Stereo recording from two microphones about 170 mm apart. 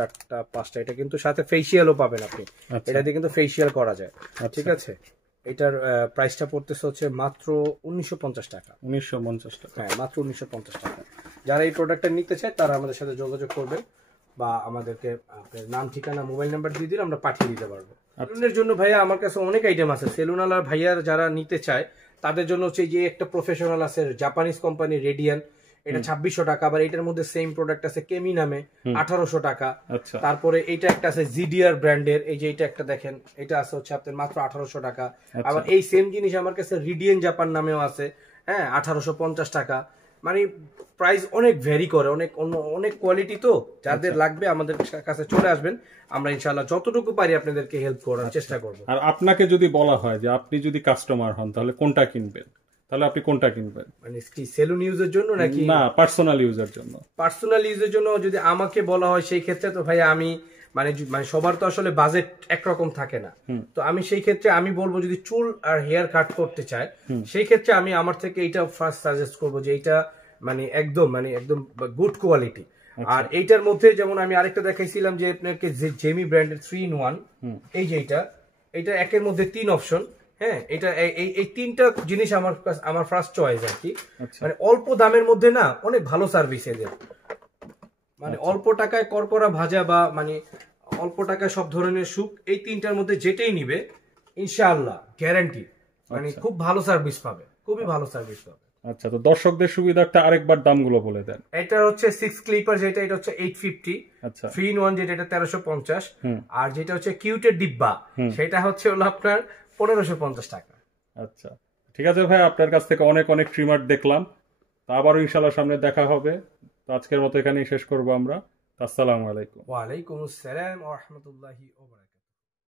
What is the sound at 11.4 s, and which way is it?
Speech, 25° right (ahead or behind).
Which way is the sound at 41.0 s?
Centre (ahead or behind).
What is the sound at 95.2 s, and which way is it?
Speech, centre (ahead or behind).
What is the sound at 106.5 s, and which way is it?
Speech, 10° right (ahead or behind).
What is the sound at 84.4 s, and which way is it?
Speech, 5° left (ahead or behind).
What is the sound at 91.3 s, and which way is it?
Speech, 5° right (ahead or behind).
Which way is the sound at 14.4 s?
20° right (ahead or behind).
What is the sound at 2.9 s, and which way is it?
Speech, 20° right (ahead or behind).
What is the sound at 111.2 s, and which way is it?
Speech, 55° right (ahead or behind).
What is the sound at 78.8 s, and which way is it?
Speech, 5° right (ahead or behind).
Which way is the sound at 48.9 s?
45° right (ahead or behind).